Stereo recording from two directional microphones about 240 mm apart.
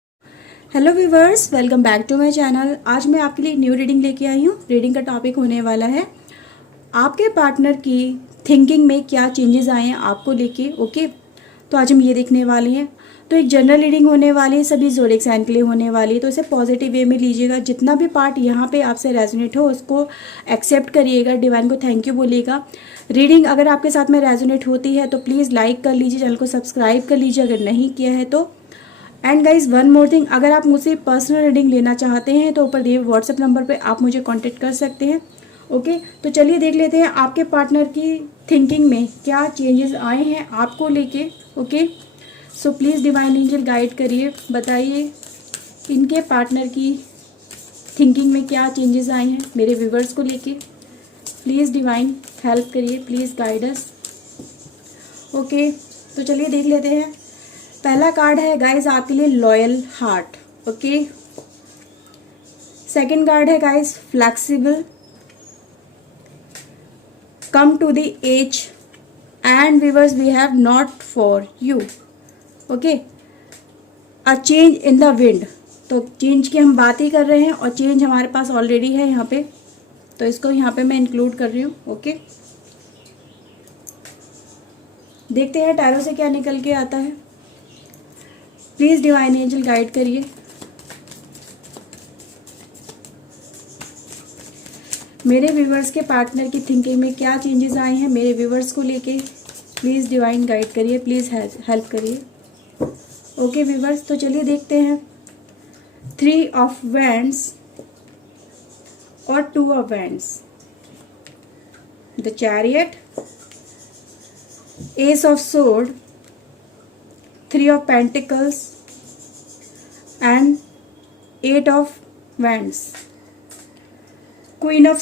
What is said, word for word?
Hello viewers, welcome back to my channel. आज मैं आपके लिए न्यू रीडिंग लेके आई हूँ। रीडिंग का टॉपिक होने वाला है आपके पार्टनर की थिंकिंग में क्या चेंजेस आए हैं आपको लेके। ओके, तो आज हम ये देखने वाले हैं। तो एक जनरल रीडिंग होने वाली है, सभी ज़ोडिएक साइन के लिए होने वाली है, तो इसे पॉजिटिव वे में लीजिएगा। जितना भी पार्ट यहाँ पे आपसे रेजोनेट हो उसको एक्सेप्ट करिएगा, डिवाइन को थैंक यू बोलिएगा। रीडिंग अगर आपके साथ में रेजोनेट होती है तो प्लीज़ लाइक कर लीजिए, चैनल को सब्सक्राइब कर लीजिए अगर नहीं किया है तो। And guys one more thing, अगर आप मुझसे पर्सनल रीडिंग लेना चाहते हैं तो ऊपर दिए व्हाट्सएप नंबर पे आप मुझे कांटेक्ट कर सकते हैं। ओके, तो चलिए देख लेते हैं आपके पार्टनर की थिंकिंग में क्या चेंजेस आए हैं आपको लेके। Okay, so please divine angel guide करिए, बताइए इनके पार्टनर की थिंकिंग में क्या चेंजेस आए हैं मेरे व्यूवर्स को लेके। प्लीज़ डिवाइन हेल्प करिए, प्लीज़ गाइड अस। ओके, तो चलिए देख लेते हैं। पहला कार्ड है गाइज आपके लिए loyal heart. Okay, second card है guys flexible, come to the age, and viewers we have not for you. Okay, a change in the wind, तो चेंज की हम बात ही कर रहे हैं और चेंज हमारे पास ऑलरेडी है यहाँ पे, तो इसको यहाँ पे मैं इंक्लूड कर रही हूँ। ओके, देखते हैं टैरो से क्या निकल के आता है। प्लीज़ डिवाइन एंजल गाइड करिए। मेरे व्यूवर्स के पार्टनर की थिंकिंग में क्या चेंजेस आए हैं मेरे व्यूवर्स को लेके। प्लीज़ डिवाइन गाइड करिए, प्लीज़ हेल्प करिए। ओके व्यूवर्स, तो चलिए देखते हैं। थ्री ऑफ वैंड्स और two of wands, the chariot, S of sword, three of pentacles and eight of wands, queen of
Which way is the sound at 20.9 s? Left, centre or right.
Left.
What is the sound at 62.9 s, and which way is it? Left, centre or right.
Speech, left.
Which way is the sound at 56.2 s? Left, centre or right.
Left.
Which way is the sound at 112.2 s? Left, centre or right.
Left.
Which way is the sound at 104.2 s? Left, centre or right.
Left.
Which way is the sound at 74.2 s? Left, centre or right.
Left.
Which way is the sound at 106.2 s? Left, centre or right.
Left.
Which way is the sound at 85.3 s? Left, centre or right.
Left.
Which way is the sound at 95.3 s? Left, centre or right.
Left.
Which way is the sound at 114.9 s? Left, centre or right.
Left.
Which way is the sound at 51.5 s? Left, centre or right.
Left.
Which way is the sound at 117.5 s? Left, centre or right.
Left.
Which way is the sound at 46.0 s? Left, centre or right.
Left.